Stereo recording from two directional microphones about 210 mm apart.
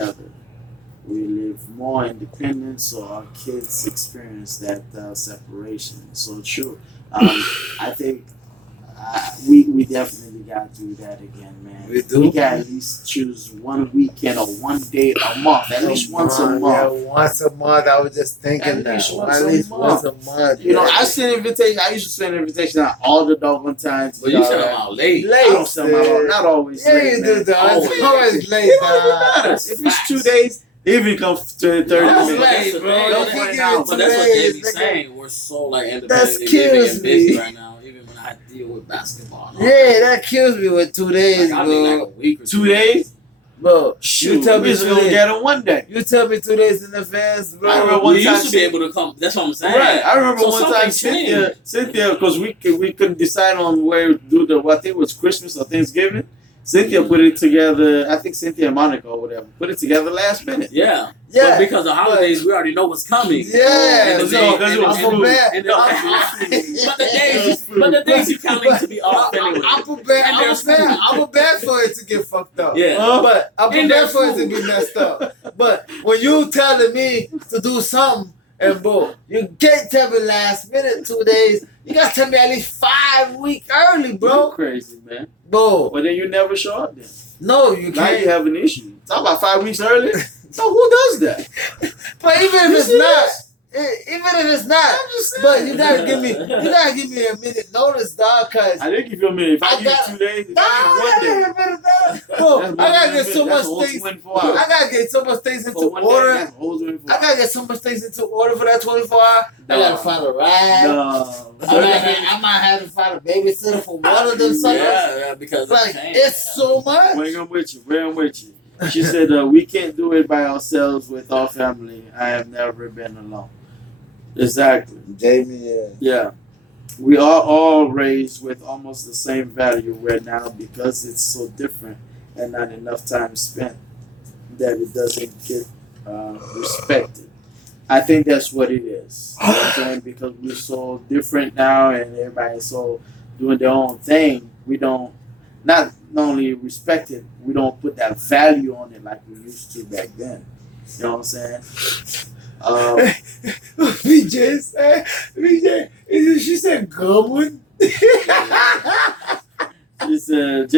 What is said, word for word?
together. We live more independent, so our kids experience that uh, separation. So true. Um, I think uh, we we definitely got to do that again, man. We do. We got at least choose one weekend or one day a month, at least once a month. Yeah, once a month. I was just thinking at that. Least once at least a once a month. You yeah. know, I send invitation. I used to send invitation out all the doggone times. But you send them out late. Late. I don't send them out. Not always. Yeah, late, you do. It's always late. It don't matter. If it's two days. Even come to thirty no, minutes, right, bro. Don't point out, but that's what they be saying. We're so like independent and giving busy right now. Even when I deal with basketball, yeah, that. that kills me with two days, like, bro. Like a week or two, two days, bro. Shoot, you tell me we're gonna get it one day. You tell me two days in advance, bro. I remember one we time used to be able to come. That's what I'm saying. Right. I remember so one time Cynthia, Cynthia, because we we couldn't decide on where to do the what I think was Christmas or Thanksgiving. Cynthia put it together. I think Cynthia and Monica or whatever put it together last minute. Yeah, yeah. But because of holidays, we already know what's coming. Yeah, and the no, days, and, I'm prepared. And the, but the days, but the days you counting to be off anyway. I'm prepared. I'm prepared. I'm prepared for it to get fucked up. Yeah, uh, but I'm prepared for it to be messed up. But when you telling me to do something. And bro, you can't tell me last minute, two days. You gotta tell me at least five weeks early, bro. You're crazy, man. Bro. But then you never show up then. No, you can't. Now you have an issue. Talk about five weeks early. So who does that? But even if it's not, even if it's not, but you gotta give me, you gotta give me a minute notice, dog. Cause I didn't give you a minute. If I, I give you two days, if no, I give you one day, bro, I gotta get so much things. I gotta get so much things into order. I gotta get so much things into order for that twenty-four hour. No. I gotta find a ride. No. I, might, I might have to find a babysitter for one of them. Something. Yeah, yeah, because like it's yeah. so much. Bring them with you. Bring them with you. She said, uh, "We can't do it by ourselves with our family. I have never been alone." Exactly. Jamie, yeah. Yeah. We are all raised with almost the same value right now because it's so different and not enough time spent that it doesn't get uh, respected. I think that's what it is. You know what I'm saying? Because we're so different now and everybody's so doing their own thing, we don't, not, not only respect it, we don't put that value on it like we used to back then. You know what I'm saying? Um, V J said, V J, she said, Goblin. She said,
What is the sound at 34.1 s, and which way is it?
Speech, 60° left (ahead or behind).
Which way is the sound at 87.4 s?
55° left (ahead or behind).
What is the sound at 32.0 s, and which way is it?
Speech, 55° left (ahead or behind).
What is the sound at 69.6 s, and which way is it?
Speech, 60° left (ahead or behind).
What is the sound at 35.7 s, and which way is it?
Speech, 60° left (ahead or behind).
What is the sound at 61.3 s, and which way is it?
Music, 60° left (ahead or behind).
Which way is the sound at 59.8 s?
Centre (ahead or behind).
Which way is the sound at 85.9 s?
5° left (ahead or behind).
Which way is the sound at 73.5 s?
60° left (ahead or behind).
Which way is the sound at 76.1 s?
60° left (ahead or behind).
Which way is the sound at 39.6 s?
60° left (ahead or behind).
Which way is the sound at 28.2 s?
60° left (ahead or behind).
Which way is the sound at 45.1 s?
Centre (ahead or behind).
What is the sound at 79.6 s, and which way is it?
Speech, 60° left (ahead or behind).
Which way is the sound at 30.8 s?
Centre (ahead or behind).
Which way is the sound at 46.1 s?
60° left (ahead or behind).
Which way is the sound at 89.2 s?
Centre (ahead or behind).